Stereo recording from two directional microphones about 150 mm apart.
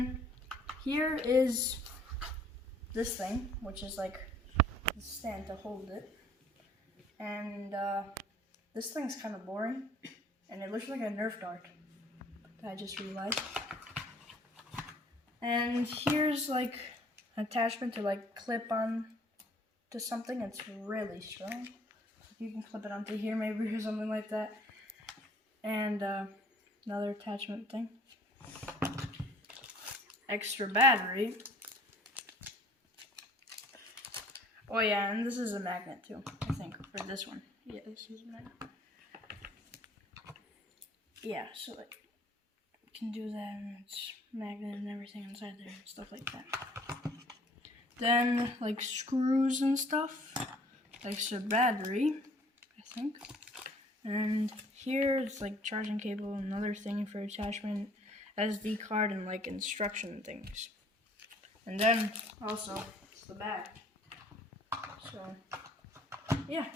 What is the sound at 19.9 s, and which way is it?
Speech, 25° right (ahead or behind).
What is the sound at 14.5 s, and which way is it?
Scissors, 5° right (ahead or behind).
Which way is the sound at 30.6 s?
30° right (ahead or behind).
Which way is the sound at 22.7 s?
10° right (ahead or behind).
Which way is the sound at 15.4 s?
30° right (ahead or behind).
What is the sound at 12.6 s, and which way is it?
Speech, 20° right (ahead or behind).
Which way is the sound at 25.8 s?
30° right (ahead or behind).